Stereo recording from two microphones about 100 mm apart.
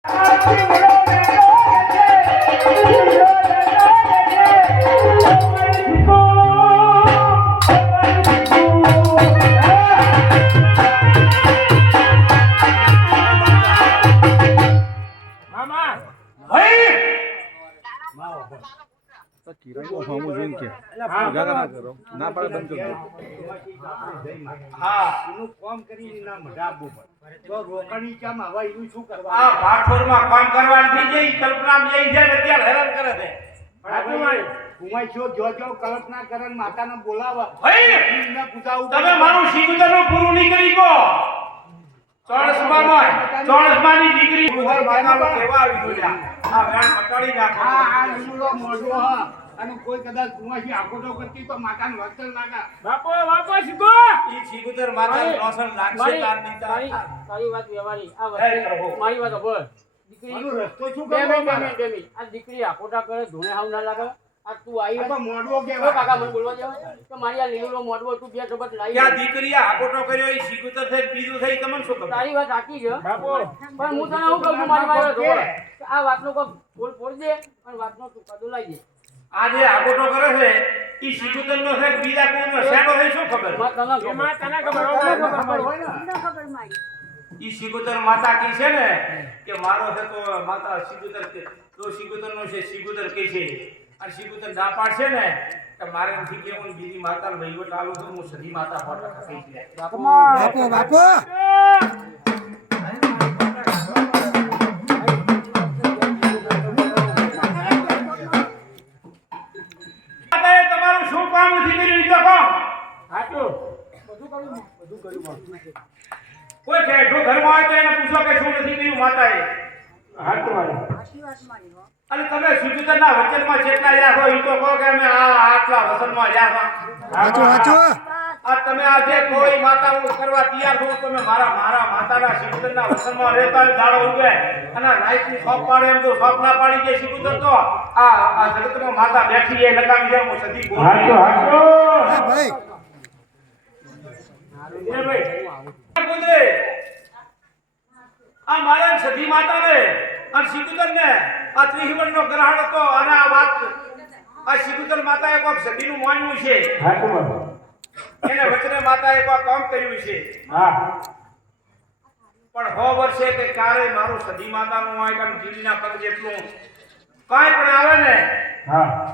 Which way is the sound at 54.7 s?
40° left (ahead or behind).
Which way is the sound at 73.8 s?
15° left (ahead or behind).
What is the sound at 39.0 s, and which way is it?
A man's voice, 40° left (ahead or behind).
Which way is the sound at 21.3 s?
40° right (ahead or behind).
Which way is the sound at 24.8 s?
40° left (ahead or behind).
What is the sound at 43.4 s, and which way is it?
A man's voice, 40° left (ahead or behind).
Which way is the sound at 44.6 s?
25° left (ahead or behind).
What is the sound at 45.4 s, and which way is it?
A man's voice, 40° left (ahead or behind).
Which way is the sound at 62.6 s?
25° left (ahead or behind).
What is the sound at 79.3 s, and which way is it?
A man's voice, 35° left (ahead or behind).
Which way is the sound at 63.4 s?
30° left (ahead or behind).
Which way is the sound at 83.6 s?
25° left (ahead or behind).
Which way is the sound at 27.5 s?
25° left (ahead or behind).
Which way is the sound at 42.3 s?
45° left (ahead or behind).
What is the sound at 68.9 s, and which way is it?
A man's voice, 35° left (ahead or behind).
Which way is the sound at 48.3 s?
20° left (ahead or behind).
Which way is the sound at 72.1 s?
20° left (ahead or behind).